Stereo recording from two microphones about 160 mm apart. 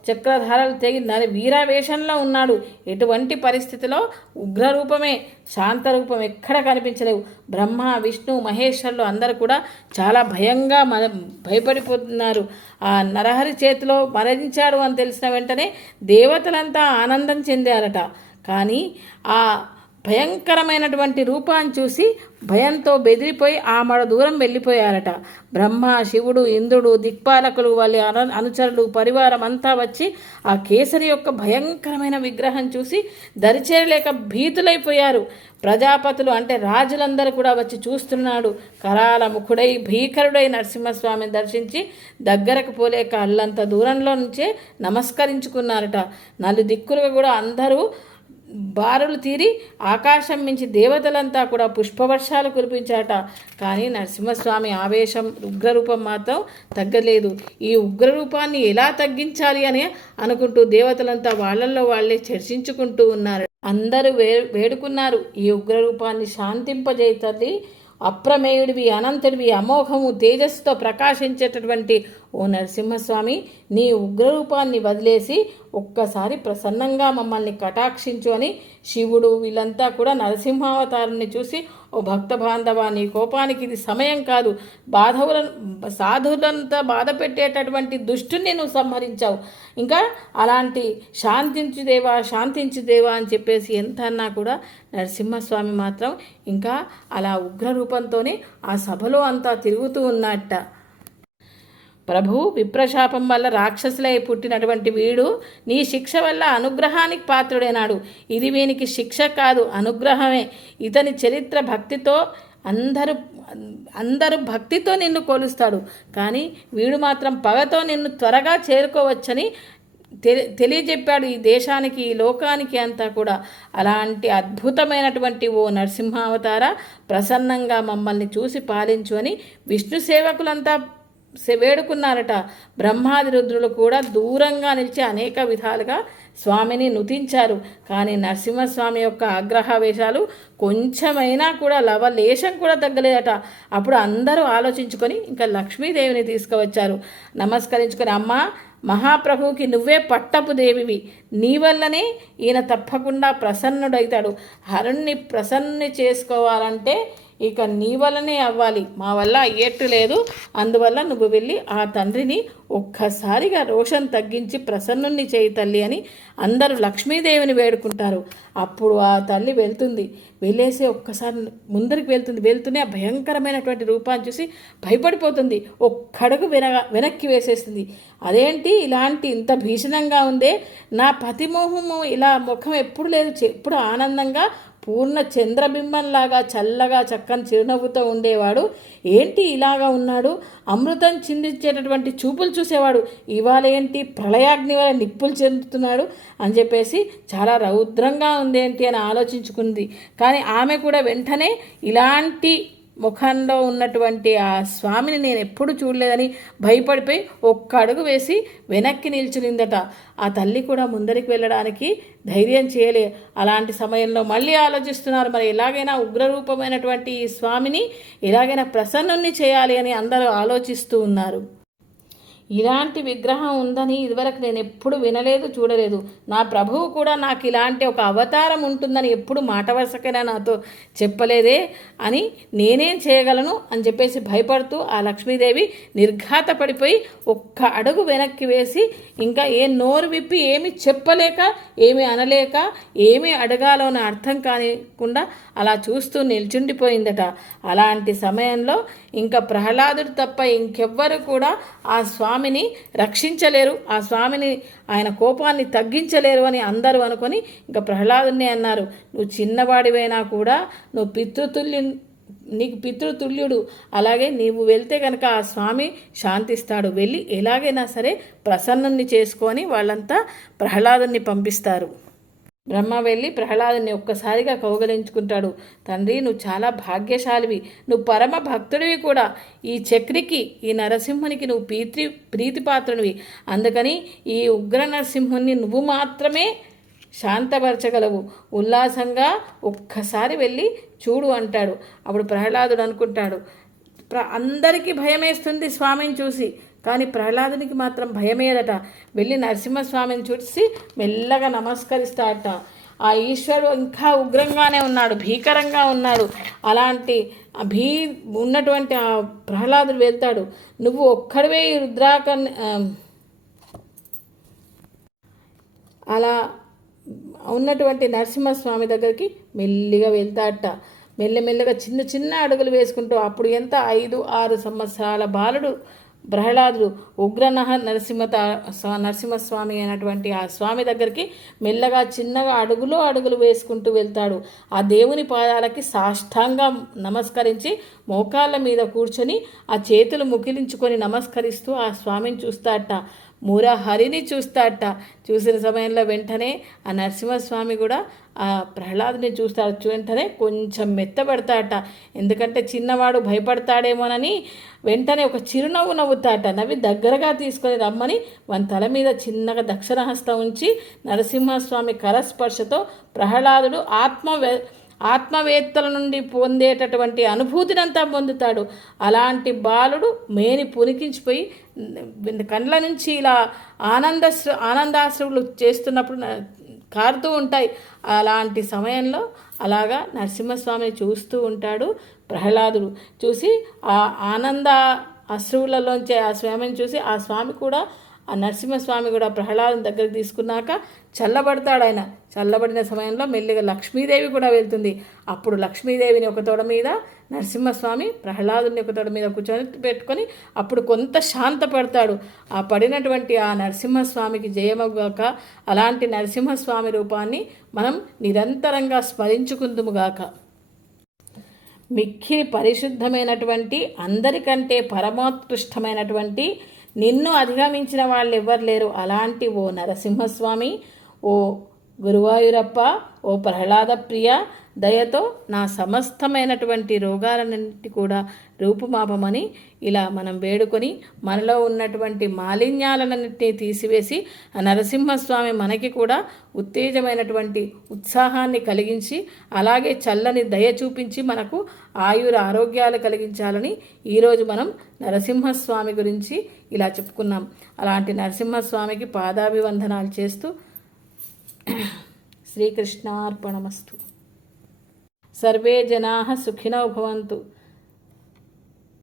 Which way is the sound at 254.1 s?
10° left (ahead or behind).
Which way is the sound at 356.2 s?
40° left (ahead or behind).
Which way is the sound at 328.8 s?
15° right (ahead or behind).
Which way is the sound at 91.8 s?
10° left (ahead or behind).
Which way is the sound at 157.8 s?
10° left (ahead or behind).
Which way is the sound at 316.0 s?
15° left (ahead or behind).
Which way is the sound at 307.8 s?
40° right (ahead or behind).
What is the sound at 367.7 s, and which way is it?
A woman's voice, 5° left (ahead or behind).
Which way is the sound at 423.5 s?
40° left (ahead or behind).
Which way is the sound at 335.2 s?
10° left (ahead or behind).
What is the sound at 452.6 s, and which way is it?
A woman's voice, 10° left (ahead or behind).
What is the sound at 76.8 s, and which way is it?
A woman's voice, 20° left (ahead or behind).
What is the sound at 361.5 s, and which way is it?
A woman's voice, 35° left (ahead or behind).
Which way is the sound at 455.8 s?
5° left (ahead or behind).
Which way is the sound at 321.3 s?
20° left (ahead or behind).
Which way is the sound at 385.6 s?
5° left (ahead or behind).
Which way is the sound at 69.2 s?
20° left (ahead or behind).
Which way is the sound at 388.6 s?
5° left (ahead or behind).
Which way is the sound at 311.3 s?
55° left (ahead or behind).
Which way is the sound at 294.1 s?
15° right (ahead or behind).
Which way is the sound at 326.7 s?
15° left (ahead or behind).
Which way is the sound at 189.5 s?
15° left (ahead or behind).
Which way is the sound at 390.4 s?
Centre (ahead or behind).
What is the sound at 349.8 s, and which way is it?
A woman's voice, 5° left (ahead or behind).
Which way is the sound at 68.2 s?
20° left (ahead or behind).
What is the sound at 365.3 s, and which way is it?
A woman's voice, 5° left (ahead or behind).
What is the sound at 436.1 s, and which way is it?
Speech, centre (ahead or behind).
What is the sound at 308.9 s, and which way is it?
A woman's voice, 55° left (ahead or behind).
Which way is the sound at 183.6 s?
20° left (ahead or behind).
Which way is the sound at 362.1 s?
10° left (ahead or behind).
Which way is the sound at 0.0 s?
10° left (ahead or behind).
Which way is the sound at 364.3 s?
35° left (ahead or behind).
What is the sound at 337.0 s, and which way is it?
A woman's voice, 10° left (ahead or behind).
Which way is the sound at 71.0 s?
10° left (ahead or behind).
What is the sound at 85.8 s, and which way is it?
Speech, 5° left (ahead or behind).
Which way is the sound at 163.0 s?
15° left (ahead or behind).